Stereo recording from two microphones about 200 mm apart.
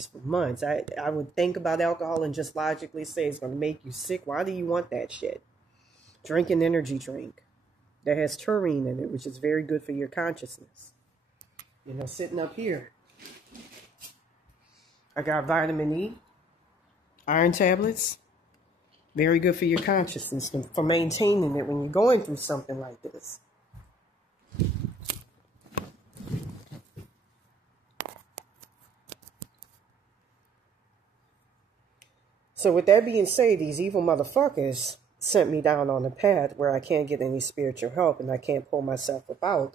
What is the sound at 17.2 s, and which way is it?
Speech, 40° left (ahead or behind).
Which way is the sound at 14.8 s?
Centre (ahead or behind).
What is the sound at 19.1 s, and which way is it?
Speech, 50° left (ahead or behind).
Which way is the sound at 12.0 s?
30° right (ahead or behind).